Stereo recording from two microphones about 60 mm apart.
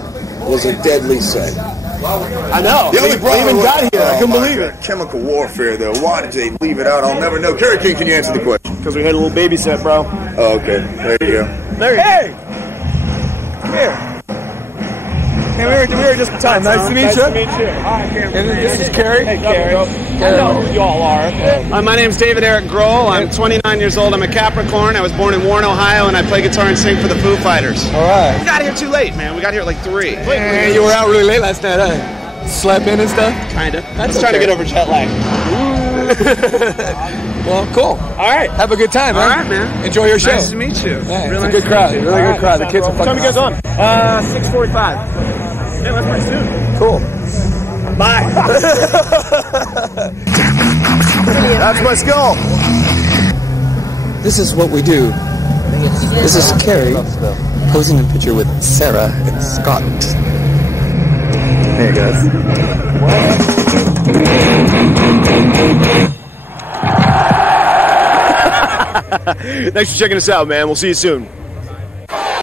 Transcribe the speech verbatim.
was a deadly sight. I know. The only problem even got here. Oh, I couldn't believe God. it. Chemical warfare, though. Why did they leave it out? I'll never know. Kerry King, can you answer the question? Because we had a little babysit, bro. Oh, okay. There you go. There you hey! go. Come here. Come here, come here just in time. Nice to meet nice you. Nice to meet you. Hi, Kerry. And this is Kerry. Hey, Kerry. I know who y'all are. Uh, my name's David Eric Grohl. I'm twenty-nine years old. I'm a Capricorn. I was born in Warren, Ohio, and I play guitar and sing for the Foo Fighters. All right. We got here too late, man. We got here at like three. And you were out really late last night, huh? Slept in and stuff? Kinda. I was trying okay. to get over jet lag. Well, cool. All right. Have a good time, man. All right, man. Enjoy your show. Nice to meet you. Yeah, really it's a good crowd. Really good right. crowd. The kids are fucking. What time you guys on? Uh, six forty-five. Yeah, that's pretty soon. Cool. Bye. That's my skull. This is what we do. This is Kerry posing a picture with Sarah and Scott. Hey guys. Thanks for checking us out, man. We'll see you soon.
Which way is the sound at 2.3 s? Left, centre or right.
Right.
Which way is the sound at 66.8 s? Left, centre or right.
Right.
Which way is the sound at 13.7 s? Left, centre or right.
Right.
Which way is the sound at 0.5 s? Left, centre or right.
Left.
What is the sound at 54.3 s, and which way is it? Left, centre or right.
Speech, left.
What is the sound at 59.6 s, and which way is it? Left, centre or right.
Vehicle, right.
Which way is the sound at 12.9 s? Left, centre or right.
Right.